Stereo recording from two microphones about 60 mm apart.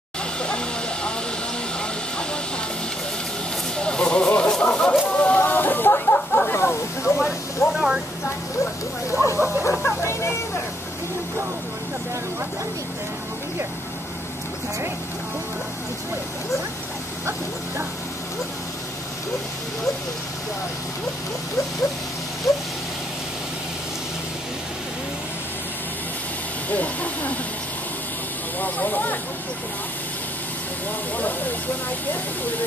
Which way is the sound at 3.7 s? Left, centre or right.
Centre.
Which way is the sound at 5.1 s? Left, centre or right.
Left.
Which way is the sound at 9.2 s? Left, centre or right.
Left.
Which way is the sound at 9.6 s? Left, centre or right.
Left.